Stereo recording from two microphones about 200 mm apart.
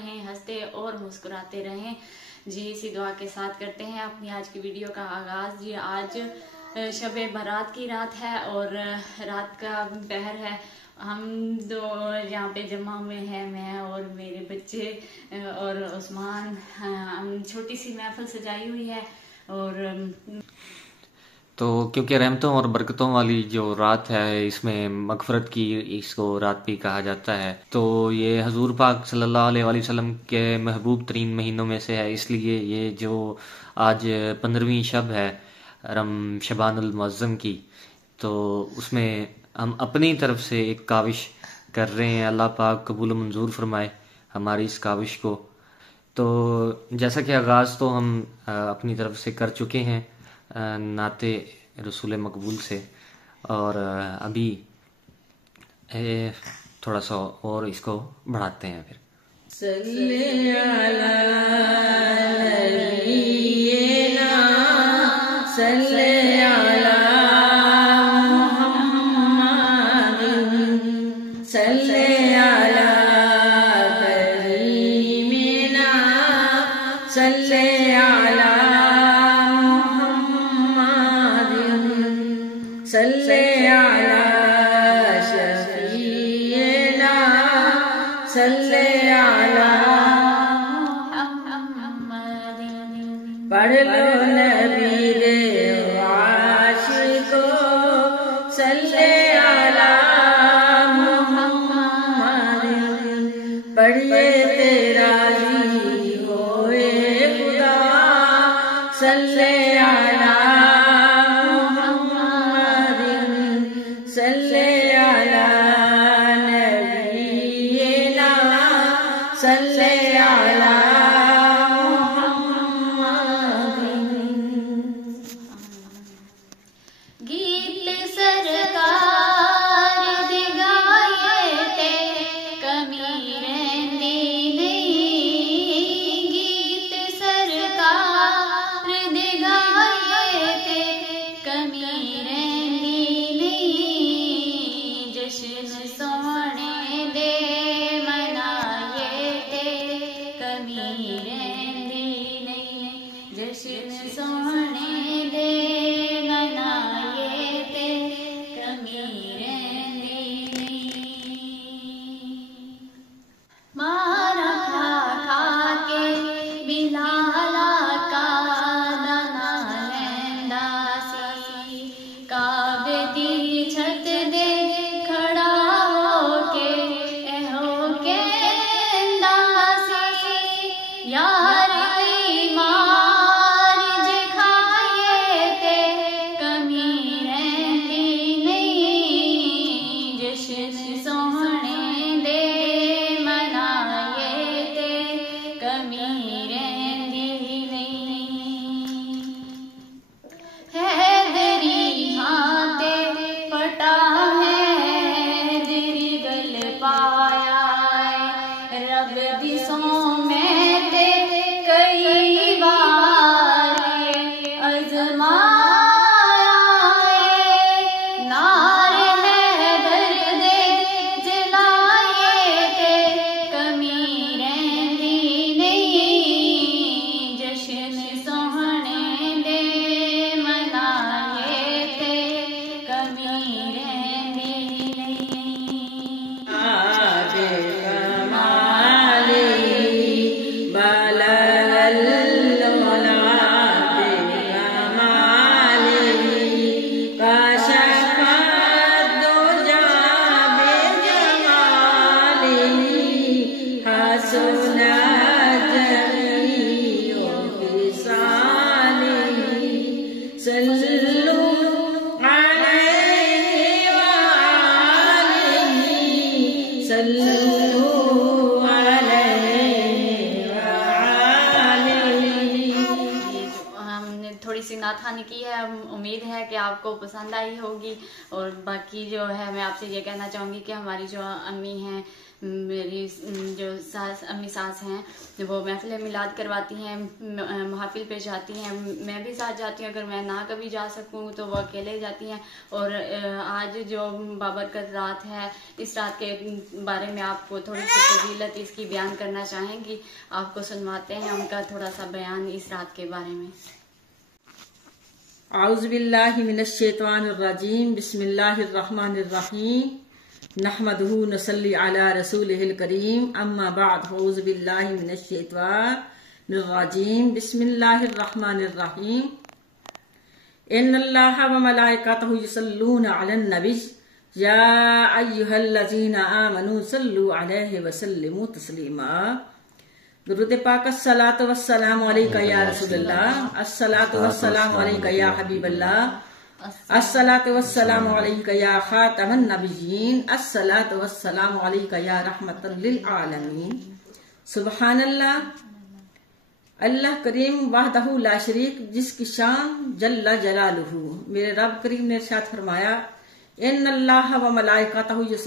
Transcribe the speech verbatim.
हंसते और मुस्कुराते रहें जी, इसी दुआ के साथ करते हैं अपनी आज की वीडियो का आगाज। जी आज शबे बारात की रात है और रात का पहर है। हम दो यहाँ पे जमा हुए हैं, मैं और मेरे बच्चे और उस्मान। हम छोटी सी महफिल सजाई हुई है और तो क्योंकि रहमतों और बरकतों वाली जो रात है, इसमें मगफरत की इसको रात भी कहा जाता है। तो ये हजूर पाक सल्लल्लाहु अलैहि वसल्लम के महबूब तरीन महीनों में से है, इसलिए ये जो आज पंद्रहवीं शब है रम शबानुल मुअज़्ज़म की, तो उसमें हम अपनी तरफ से एक काविश कर रहे हैं। अल्लाह पाक कबूल मंजूर फरमाए हमारी इस काविश को। तो जैसा कि आगाज़ तो हम अपनी तरफ से कर चुके हैं नाते रसूल मकबूल से, और अभी थोड़ा सा और इसको बढ़ाते हैं। फिर सल्ले अला नबीना सल्ले अला मुहम्मद सल्ले अला करीमिना सल्ले अला सल्ले अला शफीना सल्ले अला मुहम्मद। पढ़ लो नबी दे आशिको सल्ले अला मुहम्मद। पढ़िए तेरा जी होए खुदा सल्ले अला सल्ले अला नबीना सल्ले अला मुहम्मद। गीत सरकार दे गाए ते कमी रहंदी नहीं। गीत सरकार दे गाए ते कमी सोने दे मनाए ते कमी रहंदी नहीं। जश्न सोने दे मनाए ते कमी रहंदी नहीं। मारा खा खा के बिलाला का दाना लैंदा सी। काबे दी छत दे यार मार जे खाए ते कमी रहंदी नहीं। सोहने दे मनाए ते कमी रहिंदी नहीं। हैदरी हां ते पटा हैदरी गल पाया रब दी सोहने ते कई बार अजमा हमने थोड़ी सी नाथानी की है। उम्मीद है कि आपको पसंद आई होगी। और बाकी जो है मैं आपसे ये कहना चाहूँगी कि हमारी जो अम्मी हैं, मेरी जो सास अम्मी सास हैं, वो महफिल मिलाद करवाती हैं, महफिल पे जाती हैं। मैं भी साथ जाती हूँ, अगर मैं ना कभी जा सकूँ तो वो अकेले जाती हैं। और आज जो बाबरकत रात है, इस रात के बारे में आपको थोड़ी सी फजीलत इसकी बयान करना चाहेंगी। आपको सुनवाते हैं उनका थोड़ा सा बयान इस रात के बारे में। औज़ु बिल्लाहि मिनश शैतानिर रजीम, बिस्मिल्लाहिर रहमानिर रहीम, नहमदुहु नसल्ली अला रसूलिहिल करीम, अम्मा बाद, औज़ु बिल्लाहि मिनश शैतानिर रजीम, बिस्मिल्लाहिर रहमानिर रहीम। इन्नल्लाहा व मलाइकतहु युसल्लूना अलन नबी या अय्युहल्लज़ीना आमनू सल्लु अलैहि व सल्लिमू तस्लीमा। दुरूद पाक अस्सलातु वस्सलामु अलैका या रसूलल्लाह, अस्सलातु वस्सलामु अलैका या हबीबल्लाह, अस्सलातु वस्सलामु अलैका या खातमन नबिय्यीन, अस्सलातु वस्सलामु अलैका या रहमतल लिल आलमीन। सुबहानल्लाह। अल्लाह करीम वहदहु ला शरीक, जिसकी शान जल्ला जलालुहु। मेरे रब करीम ने इरशाद फरमाया, इन्नल्लाह व मलाइकतहु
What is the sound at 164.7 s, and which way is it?
Carnatic music, centre (ahead or behind).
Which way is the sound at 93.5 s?
45° left (ahead or behind).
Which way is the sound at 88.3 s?
45° left (ahead or behind).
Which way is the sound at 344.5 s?
50° left (ahead or behind).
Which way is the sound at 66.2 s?
50° left (ahead or behind).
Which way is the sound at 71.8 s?
55° left (ahead or behind).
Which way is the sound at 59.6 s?
50° left (ahead or behind).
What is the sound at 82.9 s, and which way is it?
Music, 50° left (ahead or behind).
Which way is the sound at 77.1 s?
60° left (ahead or behind).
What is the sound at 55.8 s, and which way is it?
Speech, centre (ahead or behind).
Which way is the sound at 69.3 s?
55° left (ahead or behind).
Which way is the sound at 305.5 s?
55° left (ahead or behind).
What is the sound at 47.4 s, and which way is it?
Speech, centre (ahead or behind).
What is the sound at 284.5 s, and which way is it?
A woman's voice, centre (ahead or behind).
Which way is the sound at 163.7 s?
Centre (ahead or behind).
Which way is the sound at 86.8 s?
45° left (ahead or behind).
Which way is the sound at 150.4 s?
5° left (ahead or behind).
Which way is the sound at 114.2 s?
40° left (ahead or behind).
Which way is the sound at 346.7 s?
50° left (ahead or behind).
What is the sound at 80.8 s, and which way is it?
Music, 55° left (ahead or behind).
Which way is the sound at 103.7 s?
45° left (ahead or behind).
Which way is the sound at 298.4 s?
5° left (ahead or behind).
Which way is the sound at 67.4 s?
55° left (ahead or behind).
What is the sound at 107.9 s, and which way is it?
Carnatic music, 45° left (ahead or behind).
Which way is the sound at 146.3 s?
Centre (ahead or behind).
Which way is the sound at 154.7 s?
20° left (ahead or behind).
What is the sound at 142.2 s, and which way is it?
Child singing, centre (ahead or behind).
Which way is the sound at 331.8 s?
55° left (ahead or behind).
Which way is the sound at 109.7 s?
45° left (ahead or behind).